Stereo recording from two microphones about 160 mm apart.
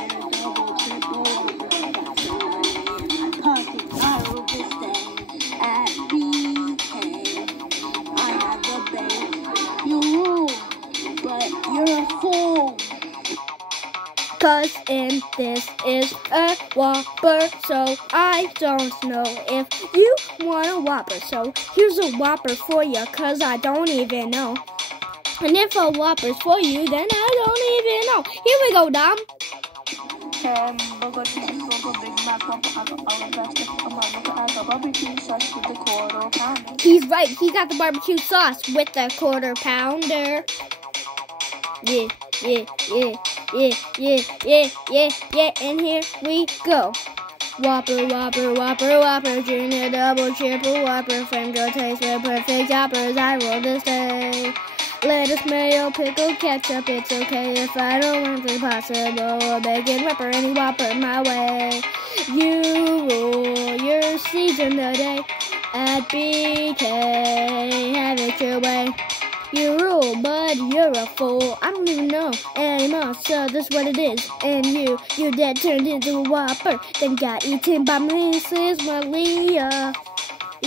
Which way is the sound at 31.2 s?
25° right (ahead or behind).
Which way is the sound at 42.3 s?
25° right (ahead or behind).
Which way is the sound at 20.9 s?
30° right (ahead or behind).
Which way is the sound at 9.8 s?
30° right (ahead or behind).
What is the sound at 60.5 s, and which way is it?
Music, 25° right (ahead or behind).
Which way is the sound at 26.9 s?
35° right (ahead or behind).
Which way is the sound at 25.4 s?
30° right (ahead or behind).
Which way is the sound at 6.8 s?
30° right (ahead or behind).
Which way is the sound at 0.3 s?
25° right (ahead or behind).